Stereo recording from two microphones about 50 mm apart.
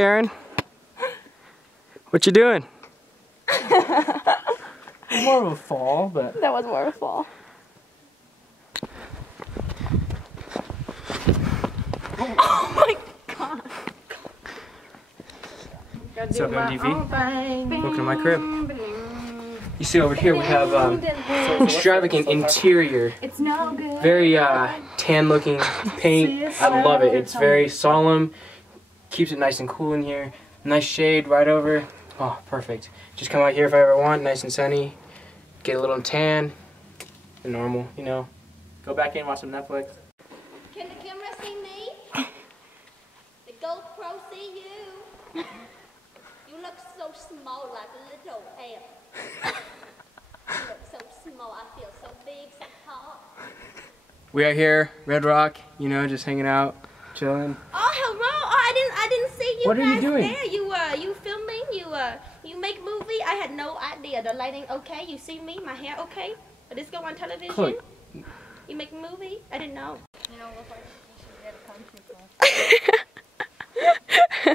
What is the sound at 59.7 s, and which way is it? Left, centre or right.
A woman's voice, centre.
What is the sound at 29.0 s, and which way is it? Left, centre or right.
Speech, right.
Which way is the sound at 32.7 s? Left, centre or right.
Right.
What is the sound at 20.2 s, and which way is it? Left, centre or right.
Speech, centre.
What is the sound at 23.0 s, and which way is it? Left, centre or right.
Speech, right.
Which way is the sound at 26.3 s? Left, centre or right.
Right.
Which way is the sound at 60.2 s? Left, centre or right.
Centre.